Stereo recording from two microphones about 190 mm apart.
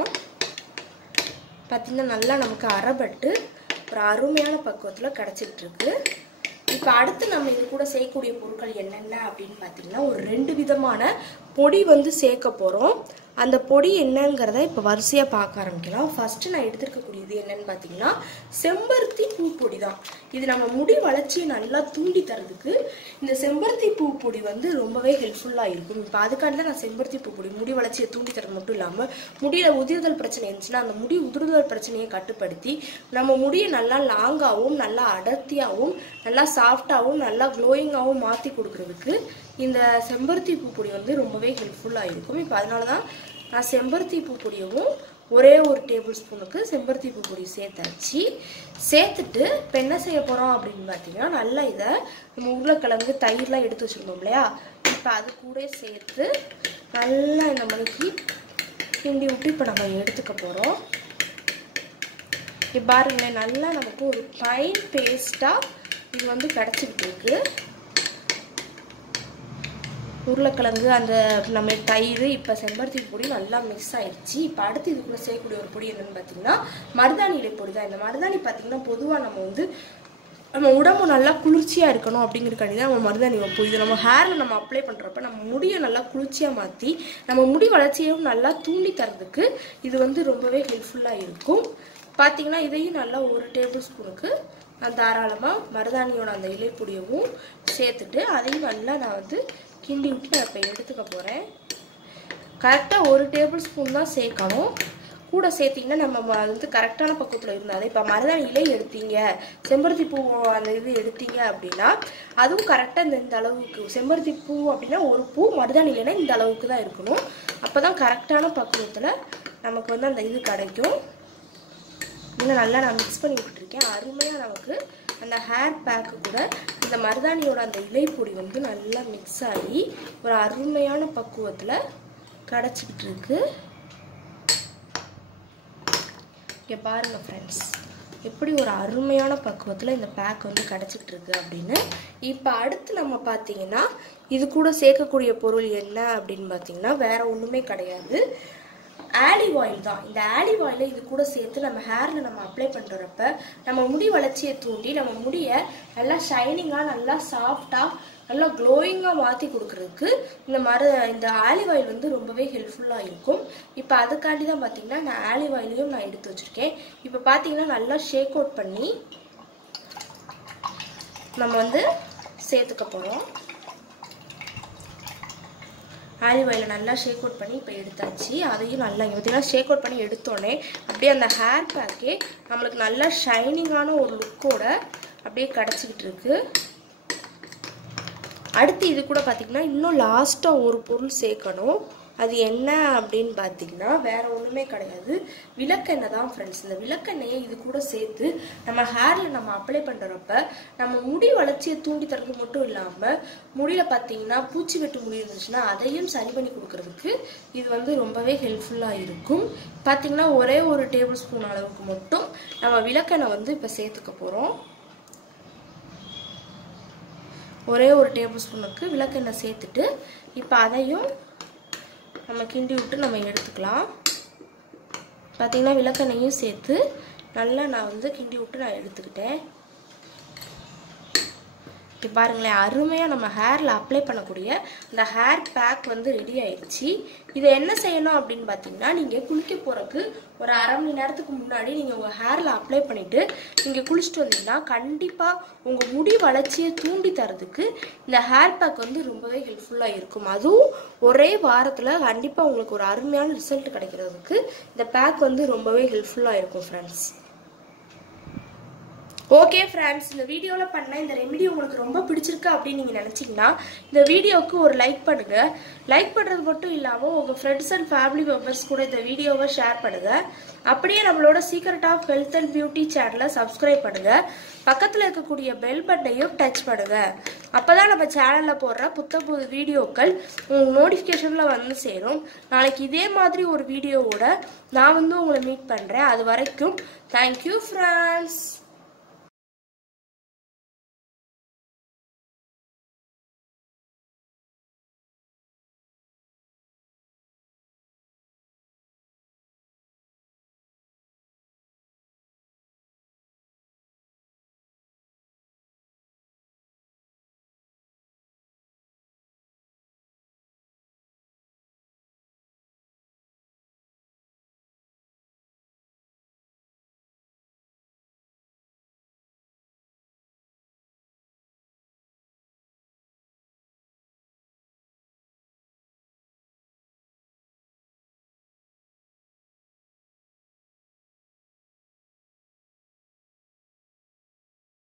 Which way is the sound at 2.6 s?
55° right (ahead or behind).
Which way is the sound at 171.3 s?
55° right (ahead or behind).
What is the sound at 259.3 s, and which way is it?
A woman's voice, 50° right (ahead or behind).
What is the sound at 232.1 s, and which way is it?
A woman's voice, 60° right (ahead or behind).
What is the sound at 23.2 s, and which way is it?
A woman's voice, 50° right (ahead or behind).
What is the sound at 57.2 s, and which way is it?
Speech, 50° right (ahead or behind).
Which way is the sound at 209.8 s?
55° right (ahead or behind).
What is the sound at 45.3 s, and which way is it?
A woman's voice, 60° right (ahead or behind).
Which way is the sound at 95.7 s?
60° right (ahead or behind).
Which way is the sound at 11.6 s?
50° right (ahead or behind).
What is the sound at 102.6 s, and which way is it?
A woman's voice, 55° right (ahead or behind).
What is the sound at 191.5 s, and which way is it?
A woman's voice, 50° right (ahead or behind).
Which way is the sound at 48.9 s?
55° right (ahead or behind).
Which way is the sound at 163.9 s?
55° right (ahead or behind).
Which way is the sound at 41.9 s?
60° right (ahead or behind).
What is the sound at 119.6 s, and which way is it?
Speech, 50° right (ahead or behind).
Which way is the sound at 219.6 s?
55° right (ahead or behind).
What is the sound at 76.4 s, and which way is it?
A woman's voice, 55° right (ahead or behind).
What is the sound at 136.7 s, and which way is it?
Speech, 50° right (ahead or behind).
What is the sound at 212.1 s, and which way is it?
A woman's voice, 60° right (ahead or behind).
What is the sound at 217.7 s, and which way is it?
A woman's voice, 55° right (ahead or behind).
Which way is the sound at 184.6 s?
50° right (ahead or behind).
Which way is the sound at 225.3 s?
60° right (ahead or behind).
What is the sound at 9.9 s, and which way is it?
A woman's voice, 55° right (ahead or behind).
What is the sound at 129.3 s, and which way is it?
A woman's voice, 55° right (ahead or behind).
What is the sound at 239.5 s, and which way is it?
A woman's voice, 60° right (ahead or behind).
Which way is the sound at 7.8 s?
55° right (ahead or behind).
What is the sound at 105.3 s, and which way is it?
Speech, 50° right (ahead or behind).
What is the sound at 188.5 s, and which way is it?
A woman's voice, 55° right (ahead or behind).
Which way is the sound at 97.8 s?
60° right (ahead or behind).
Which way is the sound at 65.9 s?
15° left (ahead or behind).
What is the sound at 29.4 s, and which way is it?
A woman's voice, 50° right (ahead or behind).